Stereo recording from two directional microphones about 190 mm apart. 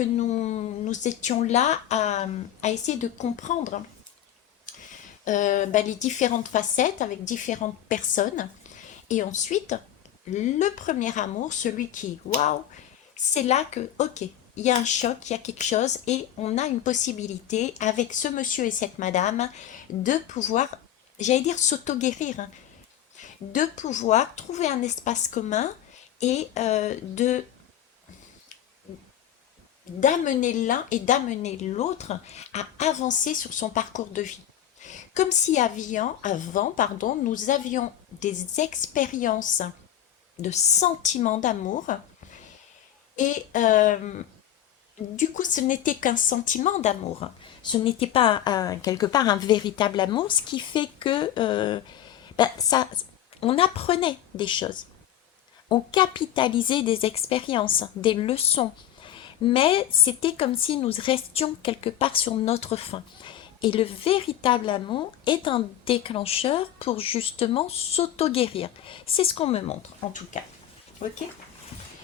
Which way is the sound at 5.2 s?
40° left (ahead or behind).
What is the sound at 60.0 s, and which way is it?
A woman's voice, 30° left (ahead or behind).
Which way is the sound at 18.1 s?
45° left (ahead or behind).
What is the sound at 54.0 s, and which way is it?
A woman's voice, 25° left (ahead or behind).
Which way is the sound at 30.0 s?
40° left (ahead or behind).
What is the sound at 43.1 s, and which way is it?
A woman's voice, 40° left (ahead or behind).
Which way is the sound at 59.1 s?
25° left (ahead or behind).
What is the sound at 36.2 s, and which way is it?
A woman's voice, 40° left (ahead or behind).